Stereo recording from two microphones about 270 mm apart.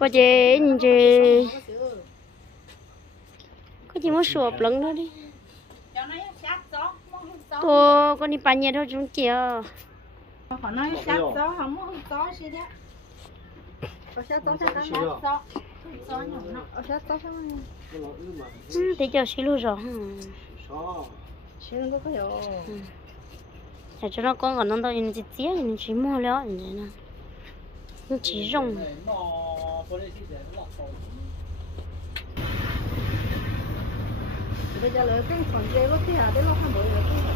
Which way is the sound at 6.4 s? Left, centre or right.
Left.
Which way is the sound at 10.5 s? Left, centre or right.
Left.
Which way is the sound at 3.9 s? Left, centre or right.
Centre.